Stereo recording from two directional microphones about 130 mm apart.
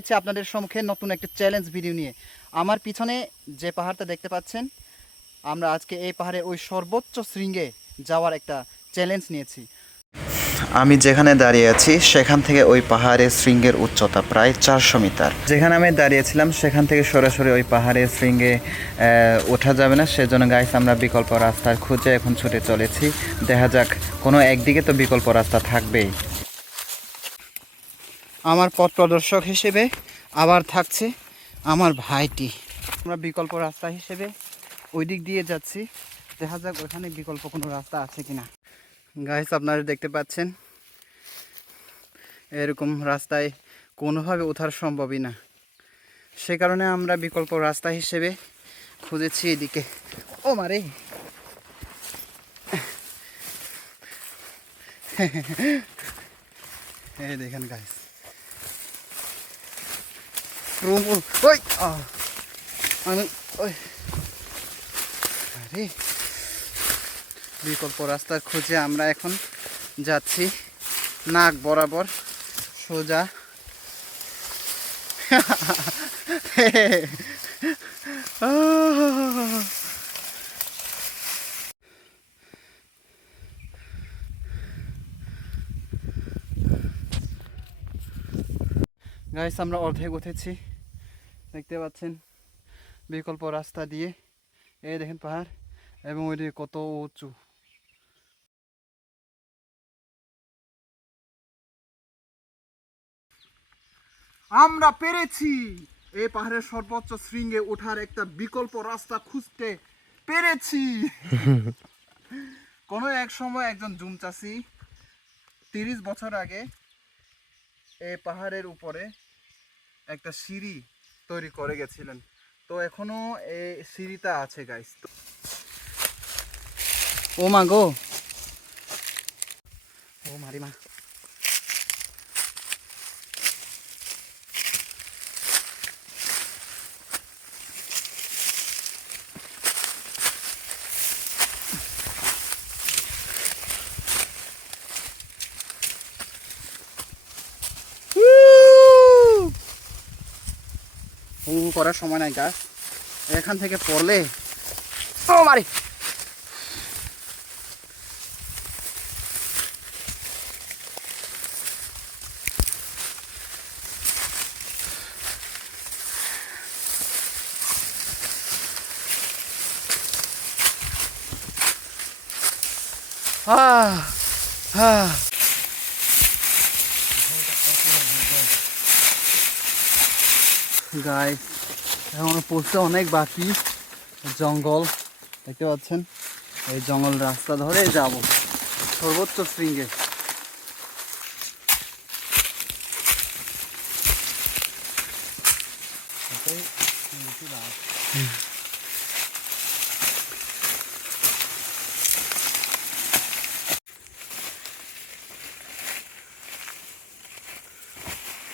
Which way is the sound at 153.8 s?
10° left (ahead or behind).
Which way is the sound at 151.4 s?
20° left (ahead or behind).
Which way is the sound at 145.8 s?
90° left.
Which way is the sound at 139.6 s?
15° left (ahead or behind).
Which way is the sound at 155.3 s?
15° right (ahead or behind).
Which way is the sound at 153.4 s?
25° left (ahead or behind).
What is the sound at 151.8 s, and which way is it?
Speech, 20° left (ahead or behind).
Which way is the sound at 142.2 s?
25° left (ahead or behind).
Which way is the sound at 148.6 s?
15° left (ahead or behind).